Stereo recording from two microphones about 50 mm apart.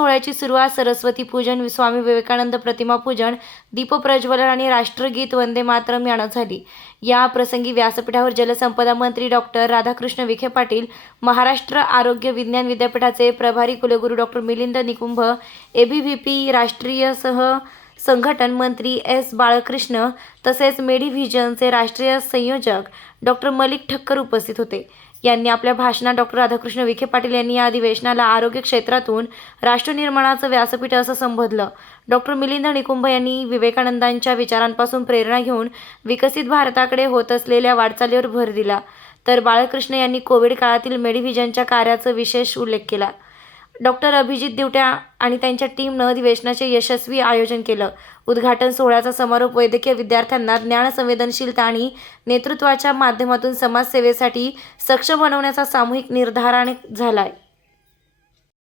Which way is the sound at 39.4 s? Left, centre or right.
Left.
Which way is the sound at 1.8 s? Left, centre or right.
Left.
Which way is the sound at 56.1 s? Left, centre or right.
Left.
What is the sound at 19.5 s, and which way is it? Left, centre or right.
Speech, left.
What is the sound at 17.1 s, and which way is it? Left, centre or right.
A woman's voice, left.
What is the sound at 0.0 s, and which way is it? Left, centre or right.
A woman's voice, left.